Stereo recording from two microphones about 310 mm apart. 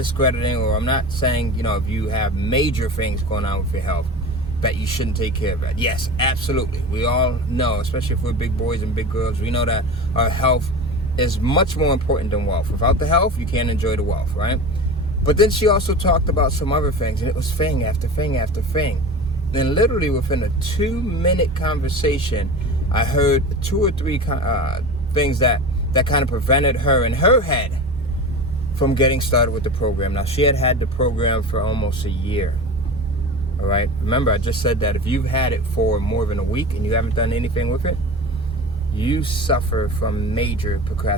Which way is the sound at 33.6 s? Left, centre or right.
Centre.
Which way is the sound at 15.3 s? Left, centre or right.
Centre.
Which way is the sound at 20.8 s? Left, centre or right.
Centre.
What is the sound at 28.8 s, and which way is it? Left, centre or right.
Speech, centre.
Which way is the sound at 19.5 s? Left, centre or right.
Centre.